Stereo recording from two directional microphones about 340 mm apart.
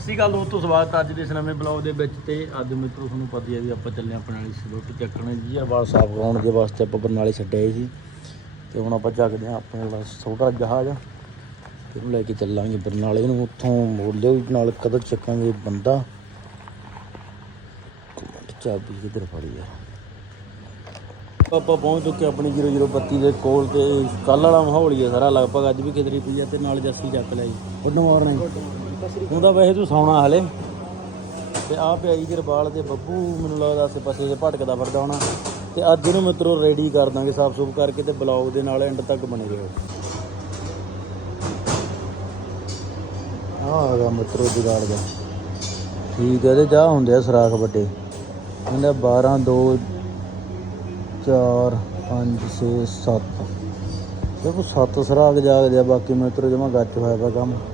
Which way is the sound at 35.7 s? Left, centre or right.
Centre.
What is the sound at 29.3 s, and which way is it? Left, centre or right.
A man's voice, right.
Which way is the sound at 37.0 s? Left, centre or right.
Centre.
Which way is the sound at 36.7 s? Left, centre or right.
Centre.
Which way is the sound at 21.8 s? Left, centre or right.
Centre.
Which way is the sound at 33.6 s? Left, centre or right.
Centre.